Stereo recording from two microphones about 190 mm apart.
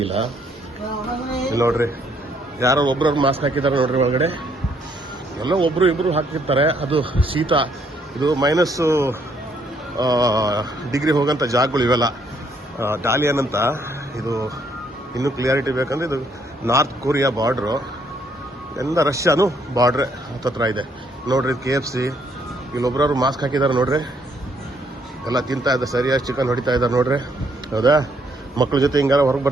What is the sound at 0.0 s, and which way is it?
Speech, 30° right (ahead or behind).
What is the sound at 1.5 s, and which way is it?
A man's voice, 15° right (ahead or behind).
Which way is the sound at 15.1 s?
15° right (ahead or behind).